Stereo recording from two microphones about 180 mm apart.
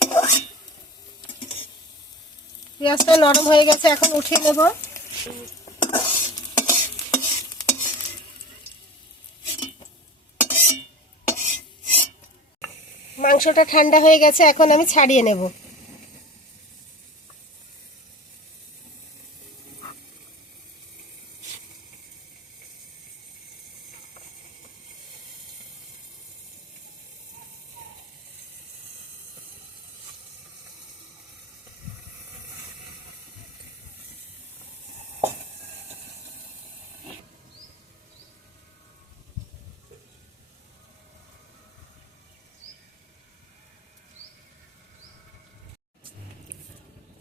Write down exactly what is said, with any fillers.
পেঁয়াজটা নরম হয়ে গেছে, এখন উঠিয়ে নেব। মাংসটা ঠান্ডা হয়ে গেছে, এখন আমি ছাড়িয়ে নেব।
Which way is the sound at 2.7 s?
25° left (ahead or behind).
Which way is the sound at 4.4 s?
15° left (ahead or behind).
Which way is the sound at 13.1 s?
50° left (ahead or behind).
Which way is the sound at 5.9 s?
25° left (ahead or behind).